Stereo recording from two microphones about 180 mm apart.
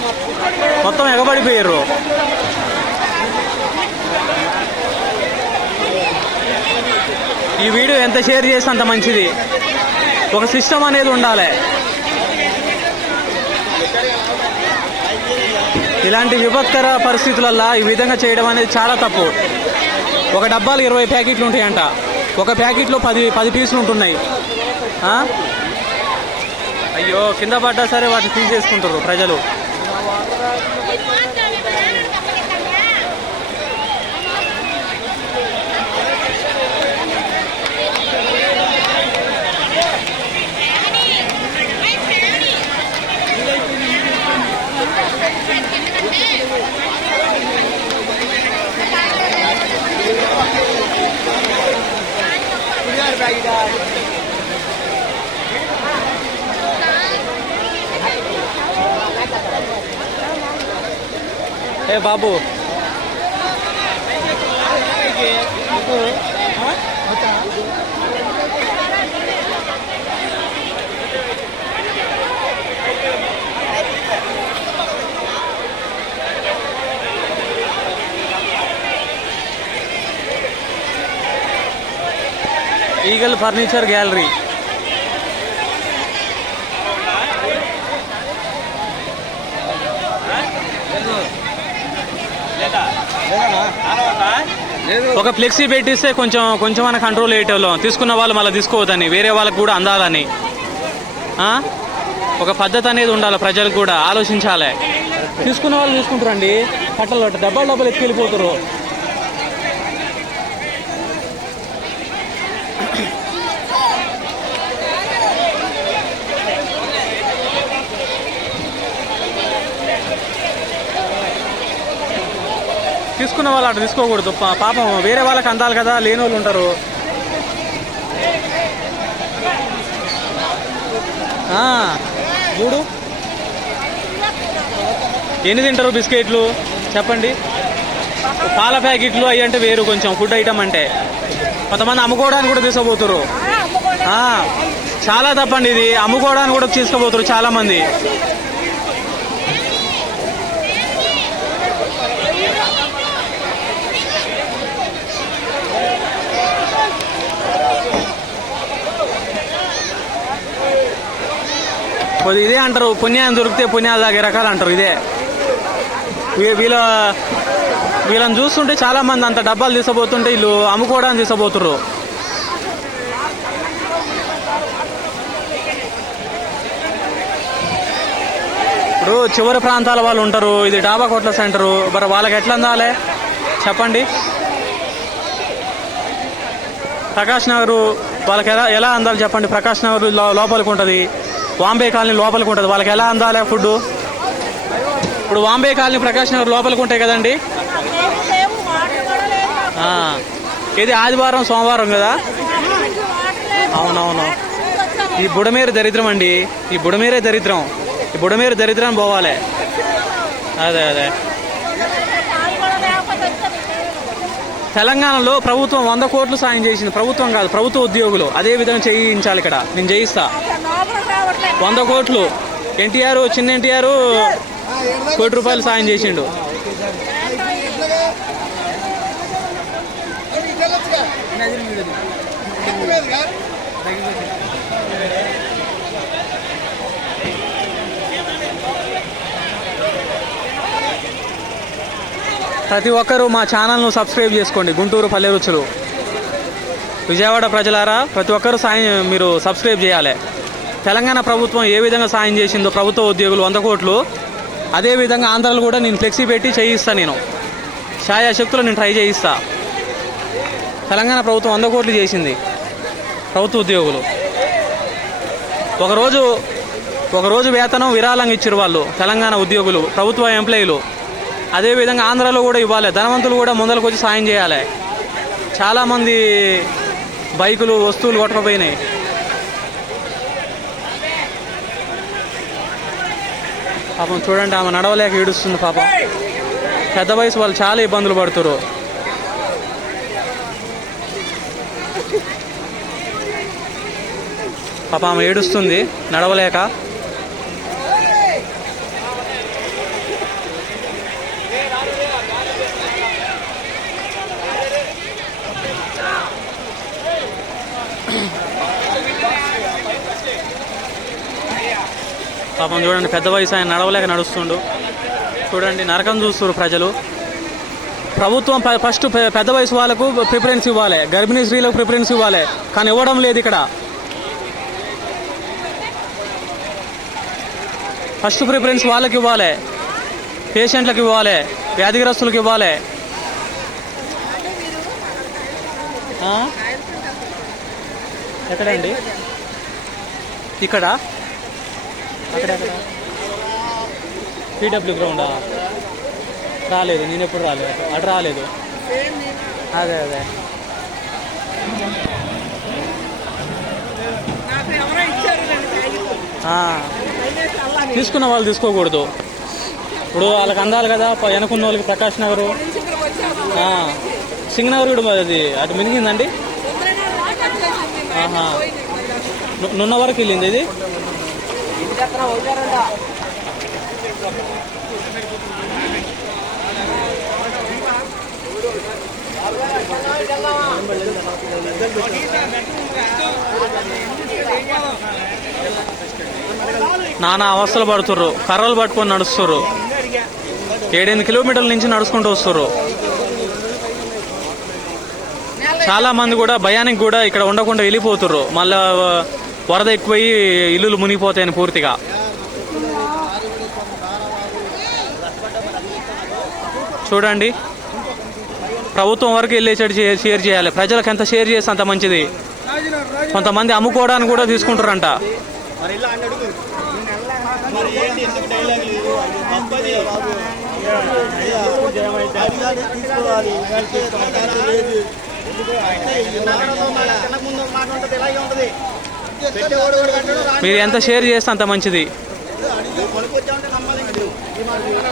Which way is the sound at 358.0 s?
25° left (ahead or behind).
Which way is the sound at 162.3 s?
15° left (ahead or behind).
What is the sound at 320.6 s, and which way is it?
Speech, 20° left (ahead or behind).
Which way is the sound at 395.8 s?
5° left (ahead or behind).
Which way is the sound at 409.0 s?
5° left (ahead or behind).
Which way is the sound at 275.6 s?
10° left (ahead or behind).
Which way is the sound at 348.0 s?
30° left (ahead or behind).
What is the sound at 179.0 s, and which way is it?
A man's voice, 15° left (ahead or behind).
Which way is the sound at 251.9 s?
15° left (ahead or behind).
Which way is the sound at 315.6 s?
10° left (ahead or behind).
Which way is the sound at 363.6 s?
30° left (ahead or behind).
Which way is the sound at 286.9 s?
10° left (ahead or behind).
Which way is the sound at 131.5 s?
5° right (ahead or behind).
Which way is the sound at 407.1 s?
5° left (ahead or behind).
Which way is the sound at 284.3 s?
10° left (ahead or behind).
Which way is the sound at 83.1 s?
10° left (ahead or behind).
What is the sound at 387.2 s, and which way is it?
A man's voice, 5° left (ahead or behind).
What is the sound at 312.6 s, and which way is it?
Speech, 10° left (ahead or behind).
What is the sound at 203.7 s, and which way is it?
A man's voice, 15° left (ahead or behind).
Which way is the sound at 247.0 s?
15° left (ahead or behind).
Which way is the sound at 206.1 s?
10° left (ahead or behind).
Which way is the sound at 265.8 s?
10° left (ahead or behind).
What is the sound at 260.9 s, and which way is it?
Speech, 20° left (ahead or behind).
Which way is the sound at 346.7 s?
30° left (ahead or behind).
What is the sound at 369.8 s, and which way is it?
Speech, 35° left (ahead or behind).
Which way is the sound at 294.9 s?
10° left (ahead or behind).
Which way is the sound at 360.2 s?
35° left (ahead or behind).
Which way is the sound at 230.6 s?
35° right (ahead or behind).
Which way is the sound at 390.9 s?
5° left (ahead or behind).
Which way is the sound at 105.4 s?
15° right (ahead or behind).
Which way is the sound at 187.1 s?
5° left (ahead or behind).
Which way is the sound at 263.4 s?
15° left (ahead or behind).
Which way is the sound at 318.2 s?
20° left (ahead or behind).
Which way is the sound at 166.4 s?
15° left (ahead or behind).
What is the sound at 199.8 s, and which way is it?
A man's voice, 5° left (ahead or behind).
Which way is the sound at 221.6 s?
25° left (ahead or behind).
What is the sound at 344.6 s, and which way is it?
A man's voice, 35° left (ahead or behind).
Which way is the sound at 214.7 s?
15° left (ahead or behind).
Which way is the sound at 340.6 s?
15° left (ahead or behind).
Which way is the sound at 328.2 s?
15° left (ahead or behind).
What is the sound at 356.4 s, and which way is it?
Speech, 15° left (ahead or behind).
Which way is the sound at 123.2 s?
5° left (ahead or behind).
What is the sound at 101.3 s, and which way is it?
Speech, 5° left (ahead or behind).